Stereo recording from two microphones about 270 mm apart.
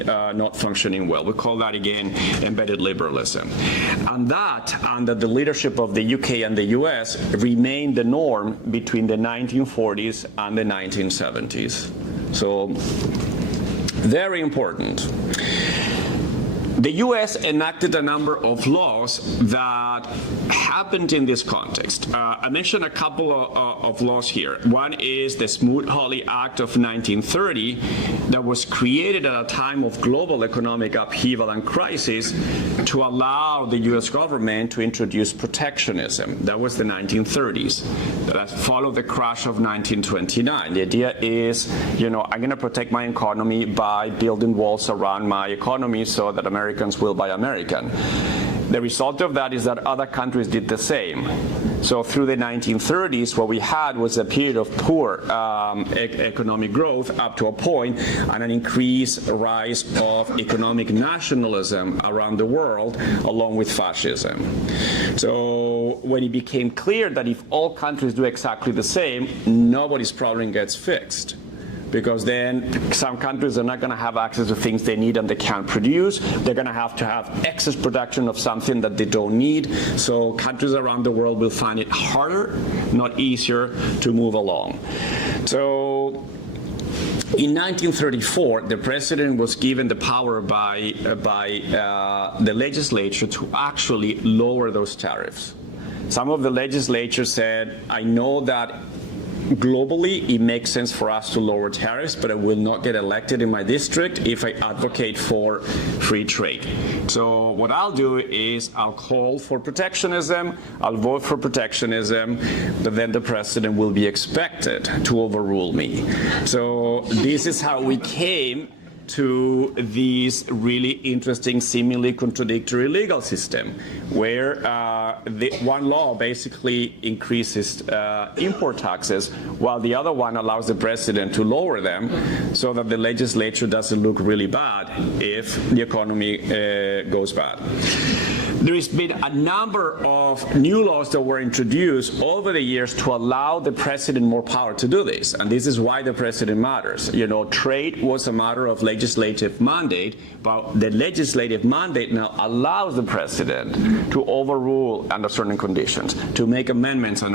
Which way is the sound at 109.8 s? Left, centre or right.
Left.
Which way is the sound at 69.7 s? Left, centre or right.
Left.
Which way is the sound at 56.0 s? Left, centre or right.
Left.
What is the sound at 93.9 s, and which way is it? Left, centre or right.
Speech, left.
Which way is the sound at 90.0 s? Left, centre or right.
Left.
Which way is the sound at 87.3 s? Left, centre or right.
Left.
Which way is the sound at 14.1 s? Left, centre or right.
Left.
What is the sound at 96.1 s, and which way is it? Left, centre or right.
Speech, left.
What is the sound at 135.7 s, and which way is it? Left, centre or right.
Speech, left.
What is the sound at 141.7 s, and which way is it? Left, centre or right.
Speech, left.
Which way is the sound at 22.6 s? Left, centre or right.
Left.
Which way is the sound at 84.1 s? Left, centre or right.
Left.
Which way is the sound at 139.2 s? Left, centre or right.
Left.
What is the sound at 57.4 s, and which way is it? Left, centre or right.
Speech, left.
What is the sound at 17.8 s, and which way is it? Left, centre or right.
A man's voice, left.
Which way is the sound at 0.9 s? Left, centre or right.
Left.